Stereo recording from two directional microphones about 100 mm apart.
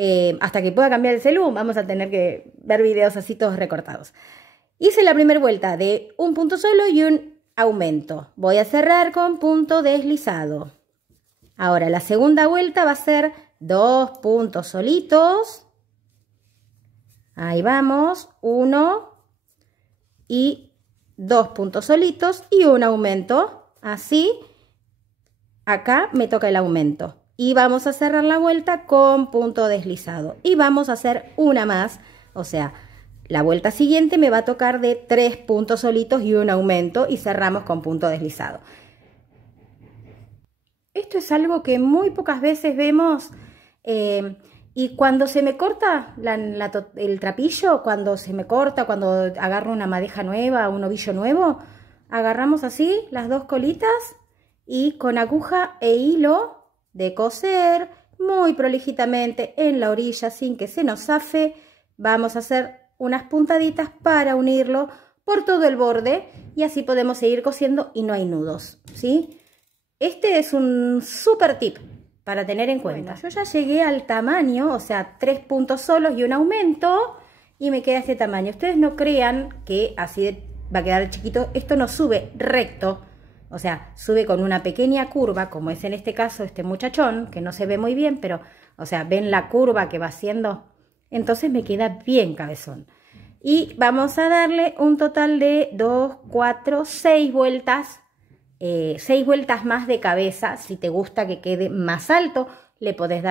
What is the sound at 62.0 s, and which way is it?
A woman's voice, 35° right (ahead or behind).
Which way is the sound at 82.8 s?
25° right (ahead or behind).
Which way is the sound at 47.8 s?
35° right (ahead or behind).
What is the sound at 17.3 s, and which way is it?
A woman's voice, 30° right (ahead or behind).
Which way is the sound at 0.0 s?
40° right (ahead or behind).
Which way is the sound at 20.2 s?
40° right (ahead or behind).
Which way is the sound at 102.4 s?
30° right (ahead or behind).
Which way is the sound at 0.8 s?
25° right (ahead or behind).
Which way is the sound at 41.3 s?
25° right (ahead or behind).